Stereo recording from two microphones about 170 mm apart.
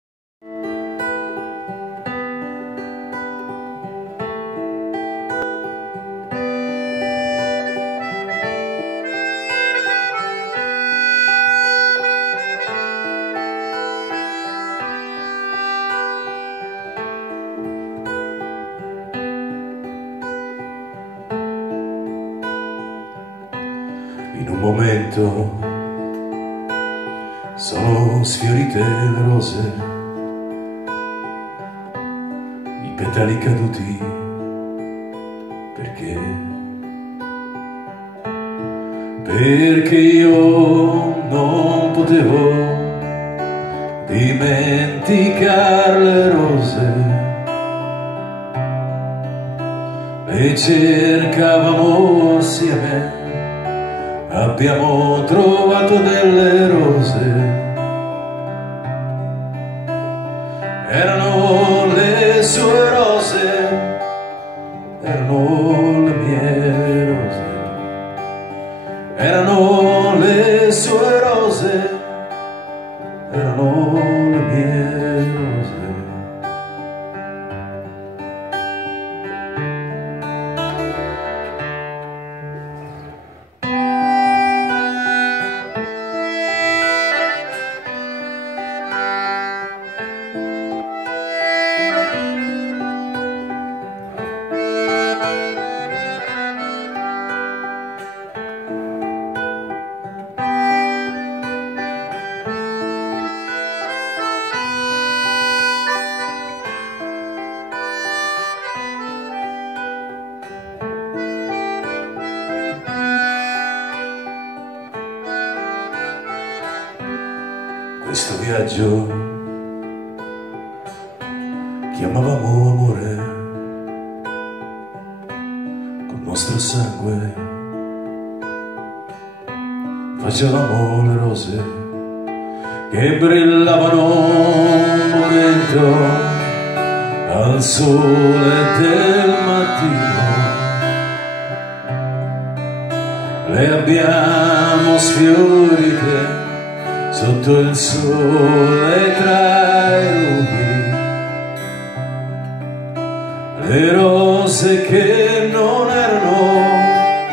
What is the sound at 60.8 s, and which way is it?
Music, 20° right (ahead or behind).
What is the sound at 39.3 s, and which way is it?
Music, 20° right (ahead or behind).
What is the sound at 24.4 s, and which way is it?
Music, 20° right (ahead or behind).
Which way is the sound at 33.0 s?
20° right (ahead or behind).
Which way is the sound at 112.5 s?
20° right (ahead or behind).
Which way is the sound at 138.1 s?
20° right (ahead or behind).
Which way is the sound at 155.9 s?
20° right (ahead or behind).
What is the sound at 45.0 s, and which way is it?
Music, 20° right (ahead or behind).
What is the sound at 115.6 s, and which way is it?
Music, 20° right (ahead or behind).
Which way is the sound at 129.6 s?
20° right (ahead or behind).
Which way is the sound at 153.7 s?
20° right (ahead or behind).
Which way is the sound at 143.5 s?
20° right (ahead or behind).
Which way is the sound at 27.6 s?
20° right (ahead or behind).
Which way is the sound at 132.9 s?
20° right (ahead or behind).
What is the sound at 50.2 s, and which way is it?
Music, 20° right (ahead or behind).